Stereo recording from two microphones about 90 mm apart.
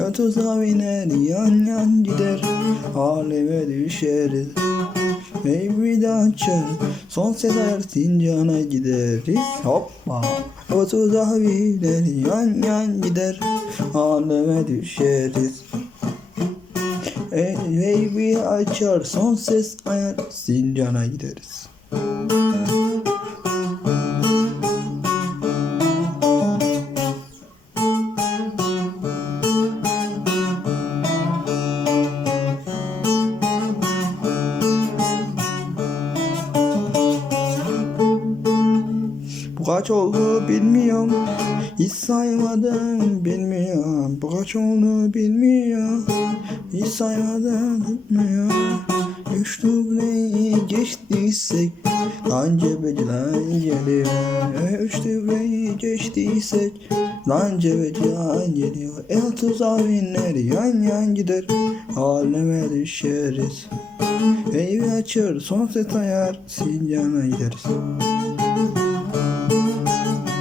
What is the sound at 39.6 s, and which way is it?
Music, 5° right (ahead or behind).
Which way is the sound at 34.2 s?
25° left (ahead or behind).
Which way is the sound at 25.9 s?
45° left (ahead or behind).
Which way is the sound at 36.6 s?
50° left (ahead or behind).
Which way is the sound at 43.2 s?
5° right (ahead or behind).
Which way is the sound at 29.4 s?
20° left (ahead or behind).